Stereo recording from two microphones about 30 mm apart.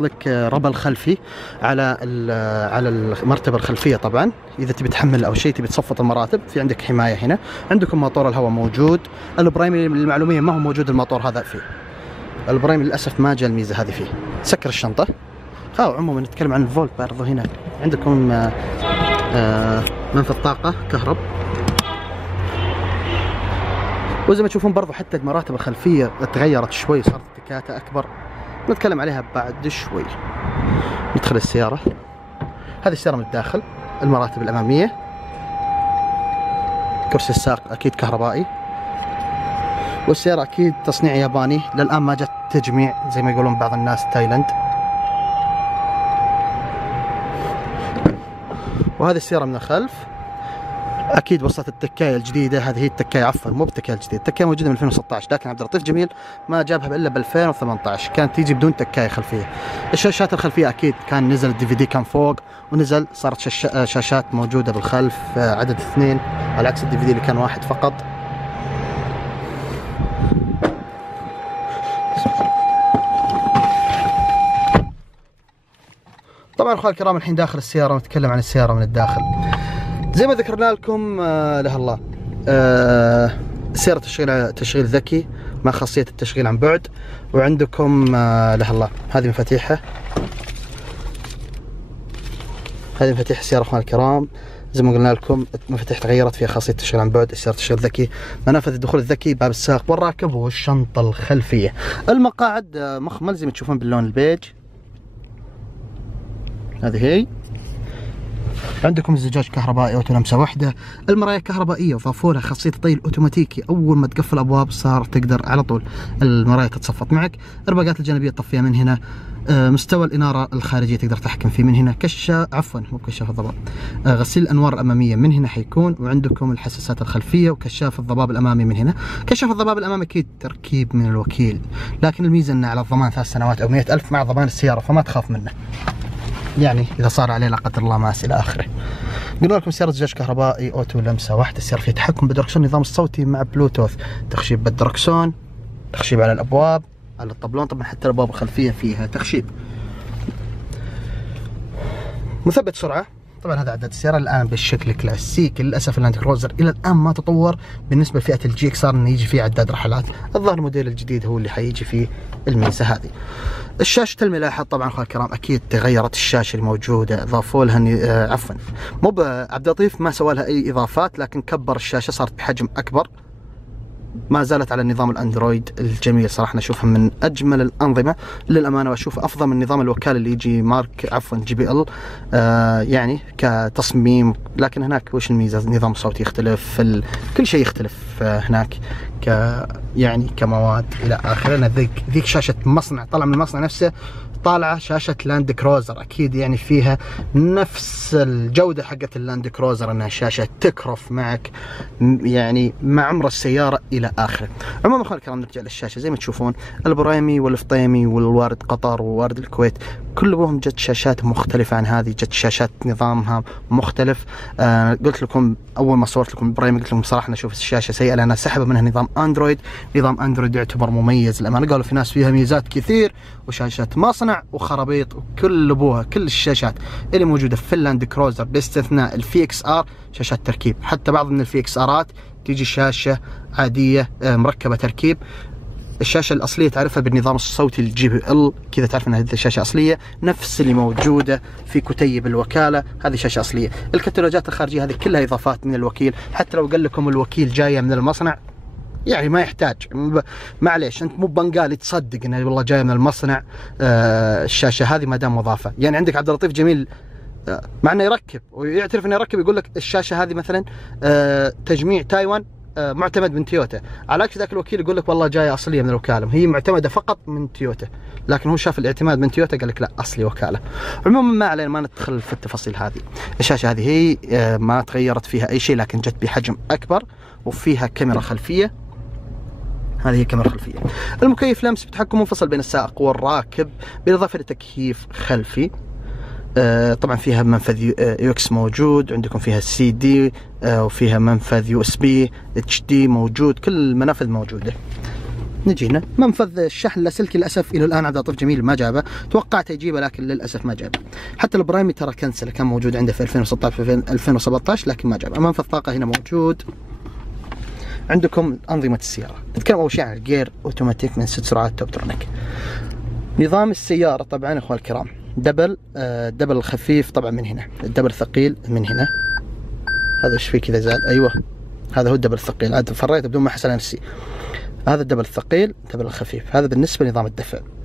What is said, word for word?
لك ربل خلفي على على المرتبه الخلفيه. طبعا اذا تبي تحمل او شيء تبي تصفط المراتب، في عندك حمايه هنا. عندكم موتور الهواء موجود. البرايمري للمعلوميه ما هو موجود الموتور هذا فيه. البرايمري للاسف ما جاء الميزه هذه فيه. سكر الشنطه. اه عموما نتكلم عن الفولت برضه هنا. عندكم آآ آآ منفذ طاقه كهرب. وزي ما تشوفون برضه حتى المراتب الخلفيه تغيرت شوي، صارت تكاته اكبر، نتكلم عليها بعد شوي. ندخل السياره. هذه السياره من الداخل. المراتب الاماميه، كرسي الساق اكيد كهربائي، والسياره اكيد تصنيع ياباني. للان ما جت تجميع زي ما يقولون بعض الناس تايلاند. وهذه السياره من الخلف اكيد وصلت التكايه الجديده. هذه هي التكايه، عفوا مو بالتكايه الجديده، التكايه موجوده من ألفين وستة عشر، لكن عبد اللطيف جميل ما جابها الا ب ألفين وثمانية عشر، كانت تيجي بدون تكايه خلفيه. الشاشات الخلفيه اكيد كان نزل الدي في دي كان فوق ونزل، صارت شاشات موجوده بالخلف عدد اثنين على عكس الدي في دي اللي كان واحد فقط. طبعا اخواني الكرام الحين داخل السياره، نتكلم عن السياره من الداخل. زي ما ذكرنا لكم آه له الله آه سيارة تشغيل تشغيل ذكي مع خاصية التشغيل عن بعد. وعندكم آه له الله هذه مفاتيحها، هذه مفاتيح السيارة اخواني الكرام. زي ما قلنا لكم المفاتيح تغيرت، فيها خاصية التشغيل عن بعد، السيارة تشغيل ذكي، منافذ الدخول الذكي، باب السائق والراكب، والشنطة الخلفية. المقاعد آه مخمل زي ما تشوفون باللون البيج، هذه هي. عندكم الزجاج كهربائي اوتو لمسه واحده، المرايه كهربائيه وضافوا لها خاصيه الطي الاوتوماتيكي، اول ما تقفل الابواب صار تقدر على طول المرايه تتصفط معك. الرباقات الجانبيه تطفيها من هنا. آه مستوى الاناره الخارجيه تقدر تحكم فيه من هنا. كشاف عفوا مو كشاف الضباب، آه غسيل الانوار الاماميه من هنا حيكون. وعندكم الحساسات الخلفيه وكشاف الضباب الامامي من هنا. كشاف الضباب الامامي اكيد تركيب من الوكيل، لكن الميزه انه على الضمان ثلاث سنوات او مئة ألف مع ضمان السياره، فما تخاف منه، يعني اذا صار عليه لا قدر الله ماس الى اخره. قلنا لكم سياره زجاج كهربائي اوتو لمسه واحده، السياره فيها تحكم بالدركسون، النظام الصوتي مع بلوتوث، تخشيب بالدركسون، تخشيب على الابواب، على الطبلون، طبعا حتى الابواب الخلفيه فيها تخشيب. مثبت سرعه، طبعا هذا عداد السياره الان بالشكل الكلاسيكي. للاسف اللاند كروزر الى الان ما تطور بالنسبه لفئه الجي اكس ار انه يجي فيه عداد رحلات، الظاهر الموديل الجديد هو اللي حيجي فيه الميزه هذه. الشاشه الملاحظ طبعا اخواني الكرام اكيد تغيرت الشاشه الموجوده، اضافوا لها آه عفوا مو عبد اللطيف ما سوى لها اي اضافات، لكن كبر الشاشه صارت بحجم اكبر. ما زالت على النظام الأندرويد الجميل صراحة، أنا أشوفها من أجمل الأنظمة للأمانة، وأشوف أفضل من نظام الوكالة اللي يجي مارك عفوا جي بي إل آه يعني كتصميم. لكن هناك وش الميزة؟ النظام الصوتي يختلف، كل شيء يختلف آه هناك ك يعني كمواد إلى آخره. أنا ذيك ذيك شاشة مصنع، طالعة من المصنع نفسه، طالعة شاشة لاند كروزر، أكيد يعني فيها نفس الجودة حقت اللاند كروزر، أنها شاشة تكرف معك يعني مع عمر السيارة إلى آخره. عموما أخواني الكرام نرجع للشاشة. زي ما تشوفون البرايمي والفطيمي والوارد قطر ووارد الكويت كلهم جت شاشات مختلفة عن هذه، جت شاشات نظامها مختلف. آه قلت لكم أول ما صورت لكم البرايمي قلت لكم صراحة أنا أشوف الشاشة سيئة لأنها سحب منها نظام أندرويد. نظام أندرويد يعتبر مميز الأمانة، قالوا في ناس فيها ميزات كثير وشاشات مصنع وخرابيط وكل ابوها. كل الشاشات اللي موجوده في اللاند كروزر باستثناء الفي اكس ار شاشات تركيب، حتى بعض من الفي اكس ارات تيجي شاشه عاديه مركبه تركيب. الشاشه الاصليه تعرفها بالنظام الصوتي الجي بي ال كذا، تعرف انها هذه الشاشه اصليه نفس اللي موجوده في كتيب الوكاله، هذه شاشه اصليه. الكتالوجات الخارجيه هذه كلها اضافات من الوكيل، حتى لو قال لكم الوكيل جايه من المصنع يعني ما يحتاج، معليش انت مو بنقالي تصدق انها والله جايه من المصنع آه الشاشه هذه ما دام مضافه. يعني عندك عبد اللطيف جميل آه مع انه يركب ويعترف انه يركب، يقول لك الشاشه هذه مثلا آه تجميع تايوان آه معتمد من تويوتا، على عكس ذاك الوكيل يقول لك والله جايه اصليه من الوكاله، هي معتمده فقط من تويوتا، لكن هو شاف الاعتماد من تويوتا قال لك لا اصلي وكاله. عموما ما علينا ما ندخل في التفاصيل هذه. الشاشه هذه هي آه ما تغيرت فيها اي شيء، لكن جت بحجم اكبر وفيها كاميرا خلفيه، هذه هي كاميرا خلفيه. المكيف لمس بتحكم منفصل بين السائق والراكب بالاضافه لتكييف خلفي. آه طبعا فيها منفذ يو اكس موجود، عندكم فيها سي دي آه وفيها منفذ يو اس بي اتش دي موجود، كل المنافذ موجوده. نجي هنا منفذ الشحن اللاسلكي، للاسف الى الان عبد اللطيف جميل ما جابه، توقعت يجيبه لكن للاسف ما جابه. حتى البرايمي ترى كنسل، كان موجود عنده في ألفين وستة عشر في ألفين وسبعة عشر لكن ما جابه. منفذ طاقه هنا موجود. عندكم أنظمة السيارة، نتكلم أول شيء عن الجير أوتوماتيك من ست سرعات توبترونيك. نظام السيارة طبعا إخوان الكرام دبل آه دبل الخفيف طبعا من هنا، الدبل الثقيل من هنا. هذا ايش فيه كذا زال؟ أيوه هذا هو الدبل الثقيل، عاد فريت بدون ما أحس على نفسي. هذا الدبل الثقيل، الدبل الخفيف، هذا بالنسبة لنظام الدفع.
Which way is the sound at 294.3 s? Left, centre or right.
Left.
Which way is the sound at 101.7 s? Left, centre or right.
Centre.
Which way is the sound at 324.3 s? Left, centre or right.
Right.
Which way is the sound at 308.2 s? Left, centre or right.
Centre.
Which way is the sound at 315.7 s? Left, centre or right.
Centre.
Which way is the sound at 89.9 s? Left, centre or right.
Left.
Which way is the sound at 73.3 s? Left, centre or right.
Centre.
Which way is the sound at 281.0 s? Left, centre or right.
Centre.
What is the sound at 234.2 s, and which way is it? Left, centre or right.
Speech, centre.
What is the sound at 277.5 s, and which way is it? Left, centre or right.
Speech, centre.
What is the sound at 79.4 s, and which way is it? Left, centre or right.
Vehicle, centre.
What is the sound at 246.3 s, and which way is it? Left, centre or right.
A man's voice, left.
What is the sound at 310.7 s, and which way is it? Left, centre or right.
Speech, left.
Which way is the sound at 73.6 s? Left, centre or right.
Centre.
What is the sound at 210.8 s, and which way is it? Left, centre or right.
Speech, centre.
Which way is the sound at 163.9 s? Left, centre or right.
Centre.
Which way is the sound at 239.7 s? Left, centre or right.
Centre.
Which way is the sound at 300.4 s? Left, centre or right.
Right.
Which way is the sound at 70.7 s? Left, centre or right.
Centre.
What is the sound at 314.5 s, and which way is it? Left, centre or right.
Speech, right.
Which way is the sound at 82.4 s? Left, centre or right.
Centre.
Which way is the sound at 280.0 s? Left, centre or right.
Centre.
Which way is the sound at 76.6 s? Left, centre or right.
Centre.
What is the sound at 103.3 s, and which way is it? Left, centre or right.
Speech, centre.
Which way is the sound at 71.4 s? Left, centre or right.
Centre.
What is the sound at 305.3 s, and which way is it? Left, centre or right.
Speech, centre.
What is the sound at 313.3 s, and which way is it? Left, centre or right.
A man's voice, right.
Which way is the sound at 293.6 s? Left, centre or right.
Centre.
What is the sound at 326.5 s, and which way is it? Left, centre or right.
Speech, centre.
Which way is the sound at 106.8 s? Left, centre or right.
Centre.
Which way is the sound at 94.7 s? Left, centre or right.
Centre.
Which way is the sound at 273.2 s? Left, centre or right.
Centre.